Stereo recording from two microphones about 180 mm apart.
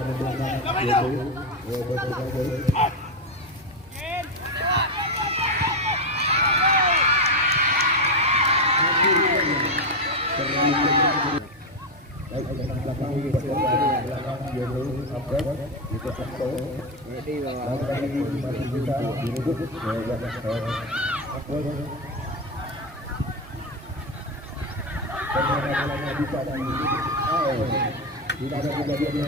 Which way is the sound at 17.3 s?
55° right (ahead or behind).